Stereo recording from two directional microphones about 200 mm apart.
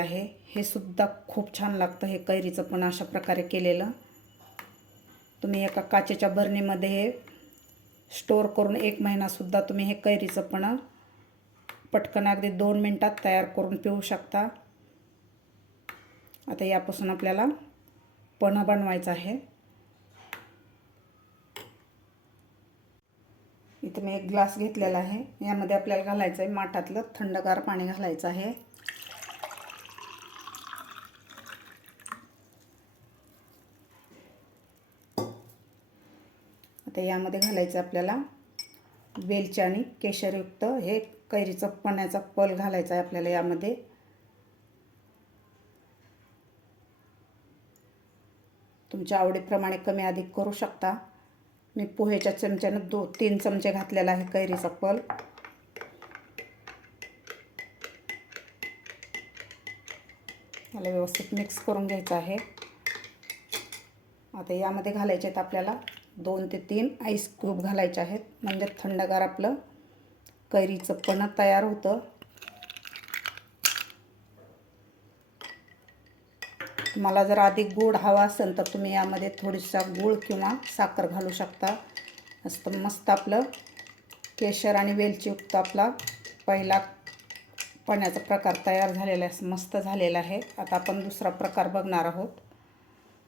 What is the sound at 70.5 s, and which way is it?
Speech, 25° right (ahead or behind).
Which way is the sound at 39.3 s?
15° right (ahead or behind).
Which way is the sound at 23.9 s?
15° right (ahead or behind).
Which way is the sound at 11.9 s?
35° right (ahead or behind).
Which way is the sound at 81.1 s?
25° right (ahead or behind).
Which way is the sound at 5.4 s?
35° right (ahead or behind).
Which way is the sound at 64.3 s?
20° right (ahead or behind).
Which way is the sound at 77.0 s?
15° right (ahead or behind).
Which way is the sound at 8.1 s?
35° right (ahead or behind).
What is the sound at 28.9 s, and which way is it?
Water, 5° right (ahead or behind).